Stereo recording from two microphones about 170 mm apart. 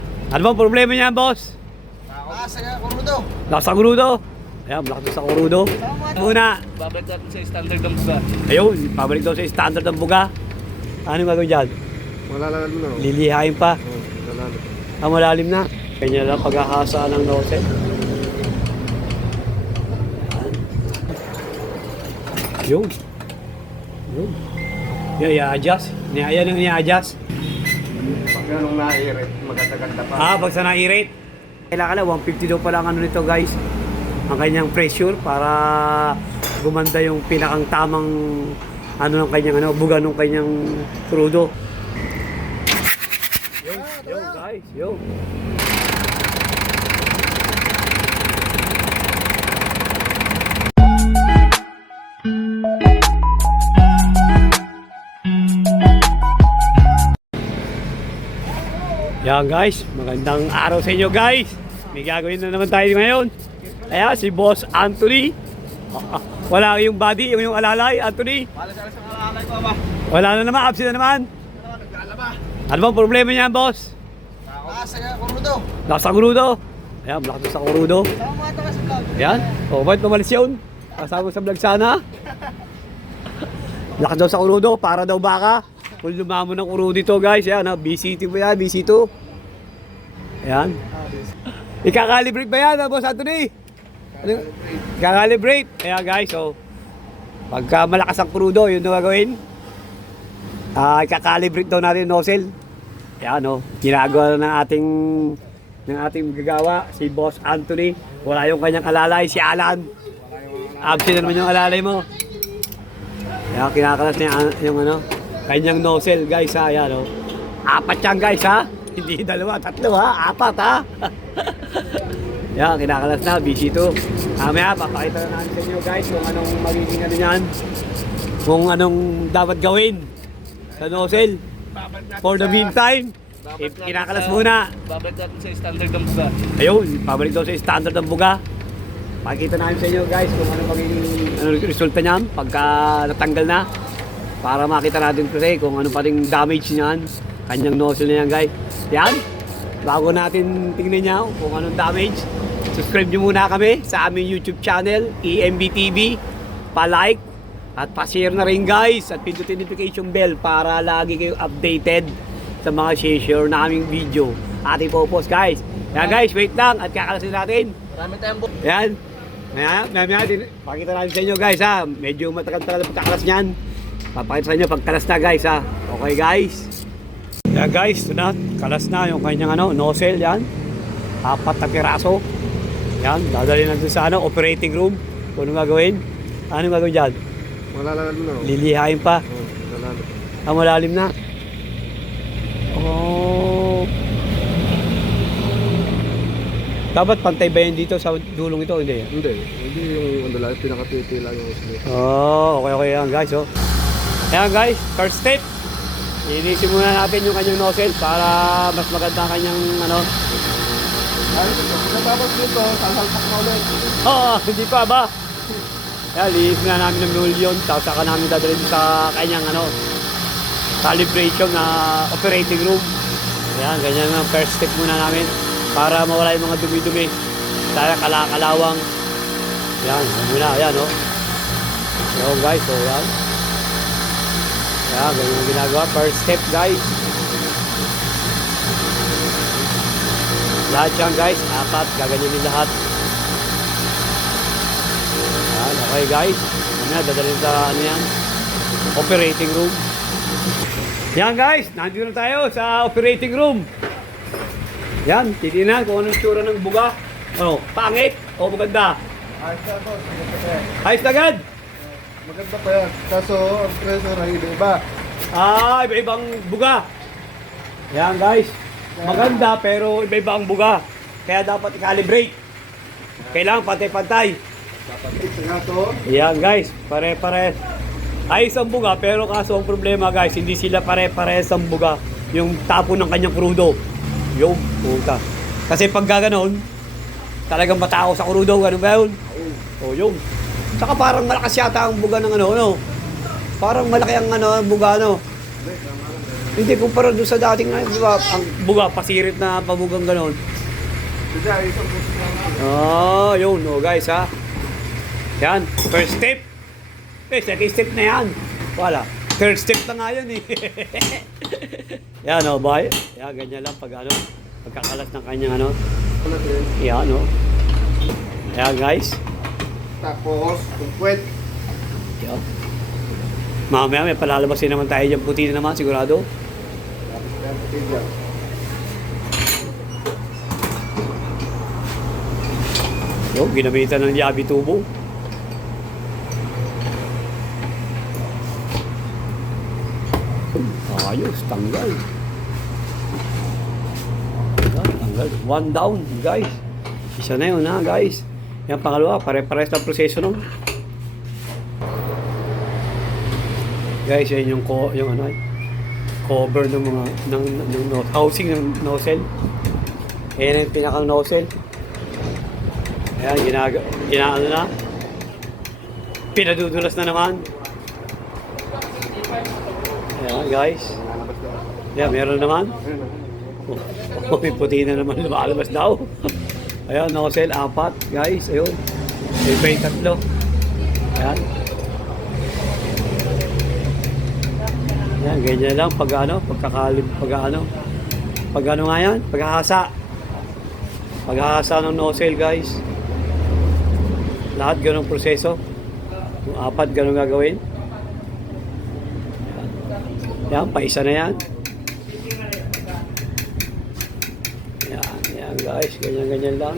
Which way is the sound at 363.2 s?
Centre (ahead or behind).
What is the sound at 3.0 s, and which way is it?
Speech, centre (ahead or behind).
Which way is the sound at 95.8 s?
5° left (ahead or behind).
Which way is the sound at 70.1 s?
5° left (ahead or behind).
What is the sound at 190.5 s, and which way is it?
Speech, 5° left (ahead or behind).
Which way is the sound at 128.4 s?
25° left (ahead or behind).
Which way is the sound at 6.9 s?
45° left (ahead or behind).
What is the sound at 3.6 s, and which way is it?
Speech, 10° left (ahead or behind).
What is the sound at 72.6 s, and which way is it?
A man's voice, centre (ahead or behind).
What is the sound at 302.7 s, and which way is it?
Speech, centre (ahead or behind).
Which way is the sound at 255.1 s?
15° left (ahead or behind).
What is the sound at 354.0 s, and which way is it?
A man's voice, 5° left (ahead or behind).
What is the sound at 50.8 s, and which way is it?
Music, centre (ahead or behind).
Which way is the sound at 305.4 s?
Centre (ahead or behind).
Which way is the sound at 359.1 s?
5° right (ahead or behind).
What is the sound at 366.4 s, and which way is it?
A man's voice, 5° left (ahead or behind).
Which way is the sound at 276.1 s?
15° left (ahead or behind).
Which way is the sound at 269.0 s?
15° right (ahead or behind).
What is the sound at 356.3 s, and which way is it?
A man's voice, 10° left (ahead or behind).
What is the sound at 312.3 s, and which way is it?
A man's voice, centre (ahead or behind).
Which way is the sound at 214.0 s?
10° left (ahead or behind).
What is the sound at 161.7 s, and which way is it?
Speech, centre (ahead or behind).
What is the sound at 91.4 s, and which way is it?
A man's voice, 10° left (ahead or behind).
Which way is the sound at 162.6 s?
10° left (ahead or behind).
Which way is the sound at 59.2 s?
Centre (ahead or behind).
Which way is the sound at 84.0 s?
20° left (ahead or behind).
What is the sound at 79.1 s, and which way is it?
Speech, 5° right (ahead or behind).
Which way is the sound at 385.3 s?
10° left (ahead or behind).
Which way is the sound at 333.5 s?
Centre (ahead or behind).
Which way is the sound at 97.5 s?
5° left (ahead or behind).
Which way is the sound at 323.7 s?
Centre (ahead or behind).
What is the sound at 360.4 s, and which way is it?
Speech, 15° left (ahead or behind).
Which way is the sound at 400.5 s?
5° left (ahead or behind).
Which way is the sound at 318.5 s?
Centre (ahead or behind).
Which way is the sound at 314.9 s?
5° left (ahead or behind).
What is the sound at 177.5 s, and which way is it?
Speech, 10° left (ahead or behind).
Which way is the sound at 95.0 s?
15° left (ahead or behind).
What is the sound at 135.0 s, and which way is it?
Speech, 45° left (ahead or behind).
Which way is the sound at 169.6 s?
20° left (ahead or behind).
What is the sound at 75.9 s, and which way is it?
A man's voice, 10° left (ahead or behind).